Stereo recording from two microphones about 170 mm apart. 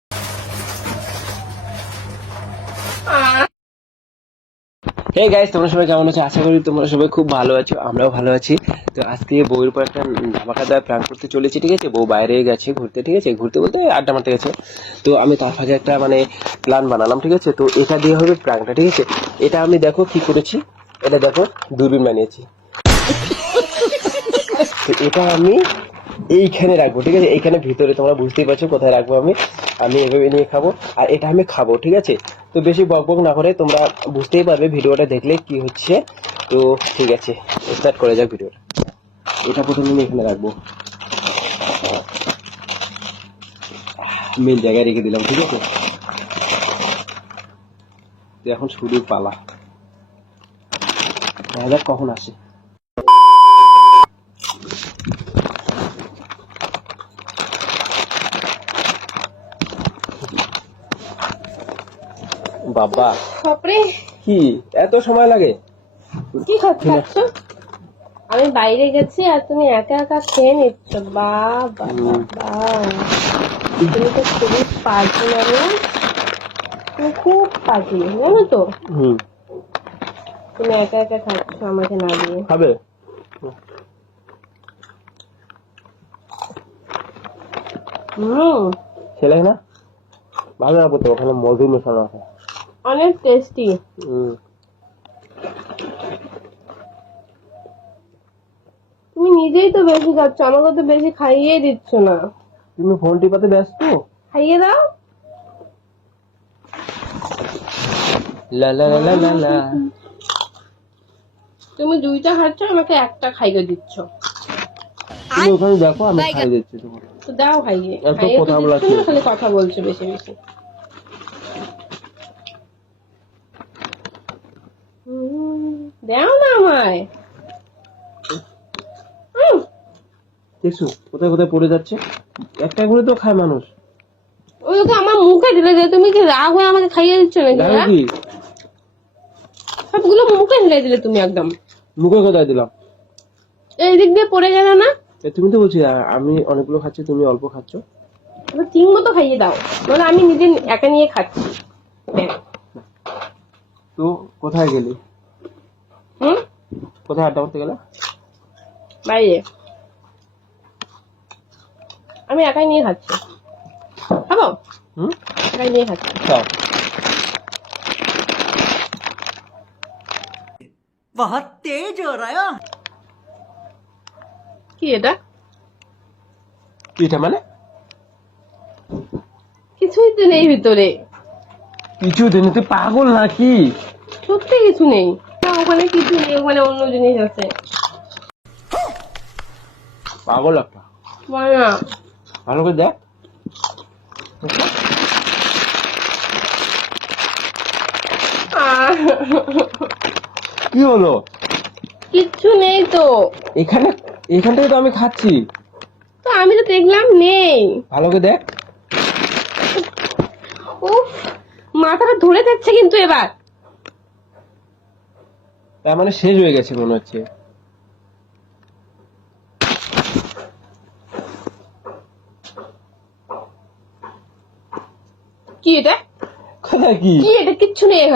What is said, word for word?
Hey guys, তোমরা সবাই কেমন আছো? আশা করি তোমরা সবাই খুব ভালো আছো, আমরাও ভালো আছি। তো আজকে বউয়ের উপর একটা ধামাকা দেওয়ার প্ল্যান করতে চলেছি, ঠিক আছে? বউ বাইরে গেছে ঘুরতে, ঠিক আছে? ঘুরতে বলতে আড্ডা মারতে গেছে। তো আমি তার ফাঁকে একটা মানে প্ল্যান বানালাম, ঠিক আছে? তো এটা দিয়ে হবে প্র্যাঙ্কটা, ঠিক আছে? এটা আমি দেখো কি করেছি, এটা দেখো দূরবীন বানিয়েছি। তো এটা আমি এইখানে রাখবো, ঠিক আছে? এইখানে ভিতরে তোমরা বুঝতেই পারছো কোথায় রাখবো। আমি আমি এভাবে নিয়ে খাবো, আর এটা আমি খাবো, ঠিক আছে? তো বেশি বক বক না করে তোমরা বুঝতেই পারবে ভিডিওটা দেখলে কি হচ্ছে। তো ঠিক আছে, স্টার্ট করে যাক ভিডিওটা। এটা প্রথমে আমি এখানে রাখবো, মেন জায়গায় রেখে দিলাম, ঠিক আছে? তো এখন শুরু পালা, রাজা কখন আসে। বাবা বাপরে, কি এত সময় লাগে? কি খাচ্ছ? আমি বাইরে গেছি আর তুমি একা একা খেয়ে নিচ্ছ। বাবা তুমি তো খুবই পাজি, তুমি খুব পাজি, জানো তো? তুমি একা একা খাচ্ছ আমাকে না দিয়ে। খাবে? হম খেলে না ভালো লাগবে তো, ওখানে মধু মেশানো আছে, অনেক টেস্টি। তুমি নিজেই তো বেশি খাচ্ছ, আমাকে তো বেশি খাইয়ে দিচ্ছ না। তুমি ফোন টিপাতে ব্যস্ত, খাইয়ে দাও। লা লা লা লা লা। তুমি দুইটা খাচ্ছ, আমাকে একটা খাইয়ে দিচ্ছ। তুমি ওখানে দেখো আমি খাইয়ে দিচ্ছি তোমাকে। তো দাও খাইয়ে। এত কথা বলছো, খালি কথা বলছো বেশি বেশি। দাও না আমায়। দেখছো কোথায় কোথায় পড়ে যাচ্ছে, একটা করে তো খায় মানুষ। ওই তো আমার মুখে ঢেলে দিলে, তুমি কি রাগ হয়ে আমাকে খাইয়ে দিচ্ছ নাকি? সবগুলো মুখে ঢেলে দিলে তুমি, একদম মুখে কোথায় দিলাম? এই দিক দিয়ে পড়ে গেল না? তুমি তো বলছি আমি অনেকগুলো খাচ্ছি, তুমি অল্প খাচ্ছ। ঠিক মতো খাইয়ে দাও, মানে আমি নিজে একা নিয়ে খাচ্ছি। তো কোথায় গেলি? হুম কোথায় আড্ডা করতে গেলে? বাইরে। আমি একাই নিয়ে খাচ্ছি, খাবো? হুম একাই নিয়ে খাচ্ছি। बहुत तेज हो रहा है। কি এটা? এটা মানে কিছুই তো নেই ভিতরে। কিছু তো নেই? তুই পাগল নাকি? সত্যি কিছু নেই। ওখানে কিছু নেই, ওখানে অন্য জিনিস আছে। পাগল একটা। না ভালো করে দেখ। কি হলো? কিচ্ছু নেই তো এখানে। এখান থেকে তো আমি খাচ্ছি, তো আমি তো দেখলাম নেই। ভালো করে দেখ। উফ, মাথাটা ধরে যাচ্ছে কিন্তু এবার। তার মানে শেষ হয়ে গেছে মনে হচ্ছে। কি এটা? কি এটা? কিচ্ছু নেই।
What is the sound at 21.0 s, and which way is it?
Speech, 15° left (ahead or behind).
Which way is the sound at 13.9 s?
Centre (ahead or behind).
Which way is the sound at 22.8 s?
Centre (ahead or behind).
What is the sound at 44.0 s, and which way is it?
Speech, 40° left (ahead or behind).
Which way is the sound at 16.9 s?
Centre (ahead or behind).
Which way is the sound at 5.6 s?
20° right (ahead or behind).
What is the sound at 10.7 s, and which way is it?
Speech, centre (ahead or behind).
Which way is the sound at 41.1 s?
40° left (ahead or behind).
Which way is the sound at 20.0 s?
30° left (ahead or behind).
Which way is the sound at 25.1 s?
50° left (ahead or behind).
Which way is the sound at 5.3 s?
5° left (ahead or behind).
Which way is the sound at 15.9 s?
55° right (ahead or behind).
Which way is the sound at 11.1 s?
20° left (ahead or behind).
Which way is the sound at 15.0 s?
40° right (ahead or behind).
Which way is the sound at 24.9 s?
20° left (ahead or behind).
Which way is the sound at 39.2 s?
35° left (ahead or behind).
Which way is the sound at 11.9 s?
15° right (ahead or behind).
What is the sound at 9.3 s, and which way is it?
Speech, 30° right (ahead or behind).